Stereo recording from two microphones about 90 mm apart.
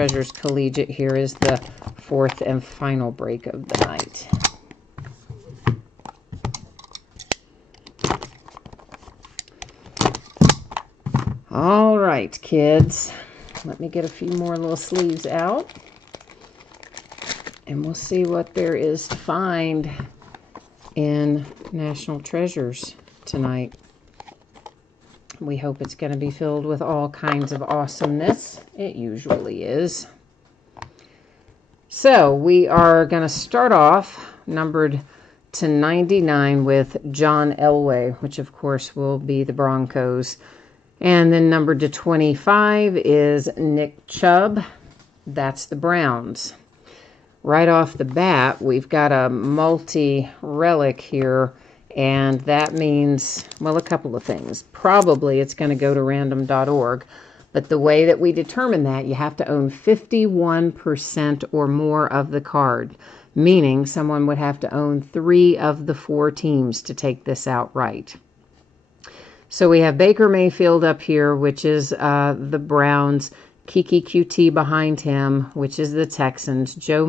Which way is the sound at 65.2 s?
Centre (ahead or behind).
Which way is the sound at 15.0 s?
55° left (ahead or behind).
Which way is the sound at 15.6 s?
50° left (ahead or behind).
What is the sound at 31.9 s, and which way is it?
Speech, 15° right (ahead or behind).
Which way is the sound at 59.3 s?
20° left (ahead or behind).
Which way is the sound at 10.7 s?
20° right (ahead or behind).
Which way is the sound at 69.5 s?
10° right (ahead or behind).